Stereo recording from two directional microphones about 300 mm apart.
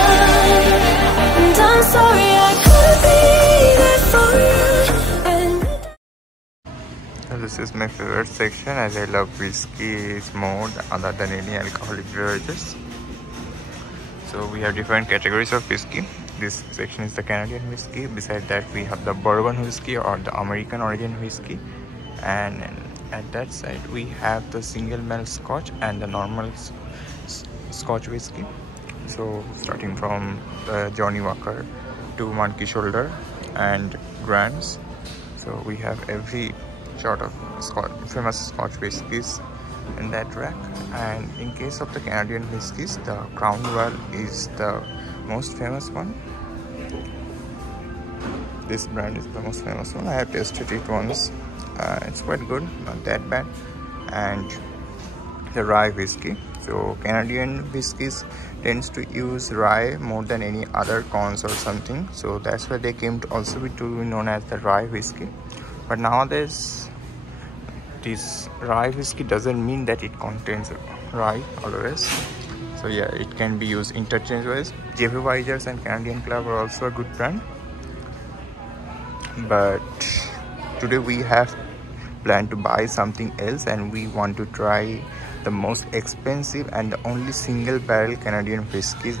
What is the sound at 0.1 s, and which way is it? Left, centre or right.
Music, centre.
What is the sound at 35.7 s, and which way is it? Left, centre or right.
Speech, centre.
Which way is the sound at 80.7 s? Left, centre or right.
Centre.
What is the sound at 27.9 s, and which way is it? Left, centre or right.
Speech, centre.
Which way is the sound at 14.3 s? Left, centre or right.
Centre.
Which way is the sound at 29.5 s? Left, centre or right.
Centre.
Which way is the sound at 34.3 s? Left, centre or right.
Centre.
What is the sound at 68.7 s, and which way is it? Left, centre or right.
Speech, centre.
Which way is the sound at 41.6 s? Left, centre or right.
Centre.